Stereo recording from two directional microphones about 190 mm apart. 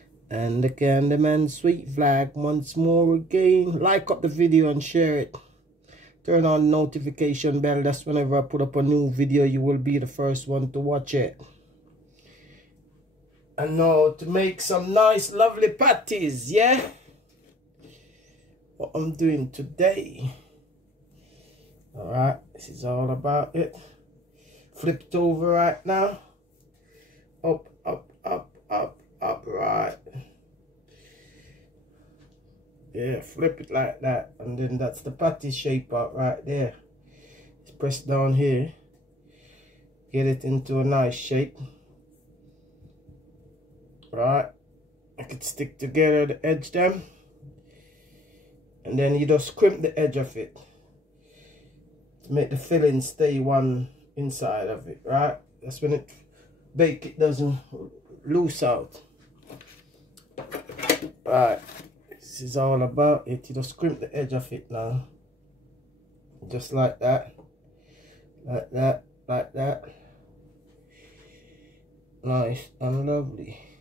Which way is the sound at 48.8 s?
45° right (ahead or behind).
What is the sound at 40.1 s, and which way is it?
Speech, 40° right (ahead or behind).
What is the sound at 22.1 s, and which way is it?
Speech, 30° right (ahead or behind).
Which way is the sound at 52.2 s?
40° right (ahead or behind).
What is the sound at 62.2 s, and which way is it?
Speech, 30° right (ahead or behind).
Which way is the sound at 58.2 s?
45° right (ahead or behind).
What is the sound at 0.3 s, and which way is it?
Speech, 40° right (ahead or behind).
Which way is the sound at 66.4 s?
40° right (ahead or behind).